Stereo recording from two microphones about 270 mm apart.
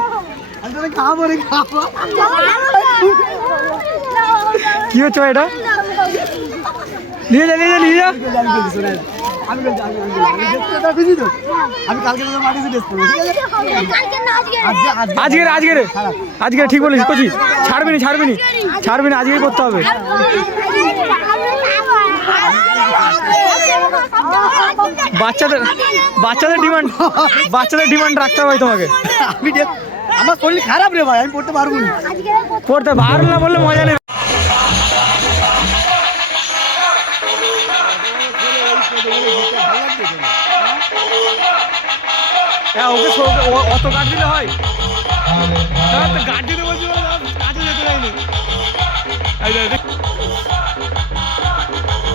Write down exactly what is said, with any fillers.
কি হচ্ছে এটা? নিয়ে যা নিয়ে যা নিয়ে যা। আমি কালকে আজকে আজকে আজকে ঠিক বলিস কচি, ছাড়বি না ছাড়বি না ছাড়বি না, আজকে করতে হবে। বাচ্চাদের বাচ্চাদের ডিমান্ড বাচ্চাদের ডিমান্ড রাখতে হবে তোমাকে। আমার শরীর খারাপ রে ভাই, আমি পড়তে পারবো না। পড়তে পারবো না বললে মজা নেই। ওকে অত গার্ড দিলে হয়? গার্ড দিতে বলছি কাছে যেতে চাইনি।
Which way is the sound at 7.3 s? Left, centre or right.
Centre.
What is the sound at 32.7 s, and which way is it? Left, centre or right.
A man's voice, centre.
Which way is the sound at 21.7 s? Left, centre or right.
Centre.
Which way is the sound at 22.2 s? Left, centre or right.
Centre.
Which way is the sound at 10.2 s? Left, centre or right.
Centre.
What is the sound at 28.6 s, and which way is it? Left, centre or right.
Speech, right.